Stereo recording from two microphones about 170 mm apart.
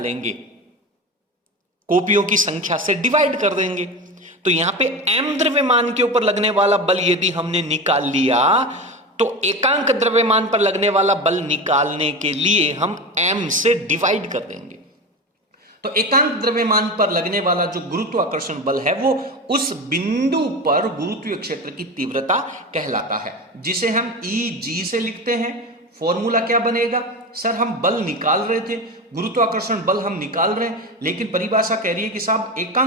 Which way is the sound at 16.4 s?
60° right (ahead or behind).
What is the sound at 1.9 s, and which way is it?
A woman's voice, 50° right (ahead or behind).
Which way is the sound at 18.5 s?
50° right (ahead or behind).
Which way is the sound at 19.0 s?
60° right (ahead or behind).